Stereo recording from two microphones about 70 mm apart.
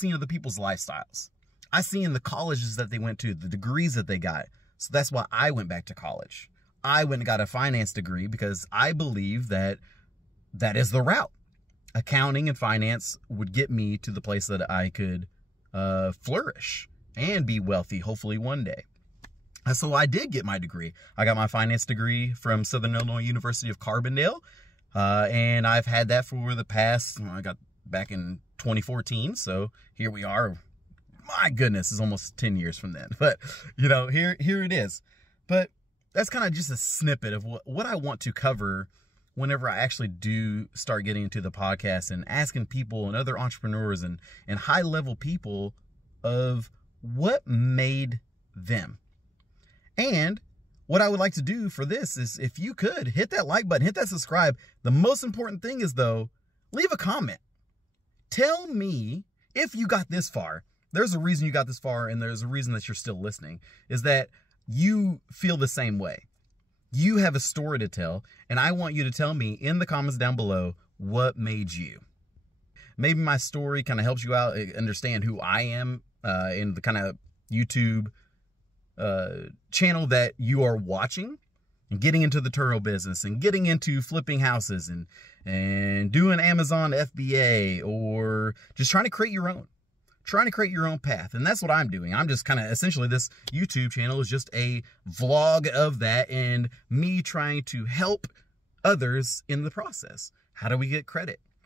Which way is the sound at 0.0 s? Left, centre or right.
Left.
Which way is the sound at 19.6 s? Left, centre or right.
Left.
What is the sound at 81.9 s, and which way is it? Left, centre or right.
Speech, left.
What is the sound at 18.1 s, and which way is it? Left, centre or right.
Speech, left.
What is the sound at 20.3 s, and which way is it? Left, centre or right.
Speech, left.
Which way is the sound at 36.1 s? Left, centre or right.
Left.